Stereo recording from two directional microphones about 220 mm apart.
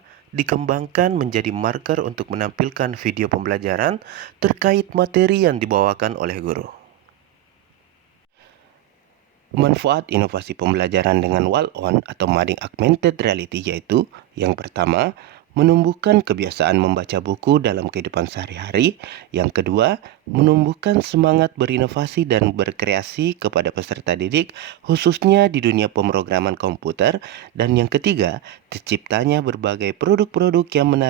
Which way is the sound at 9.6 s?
50° right (ahead or behind).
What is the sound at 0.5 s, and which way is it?
Speech, 40° right (ahead or behind).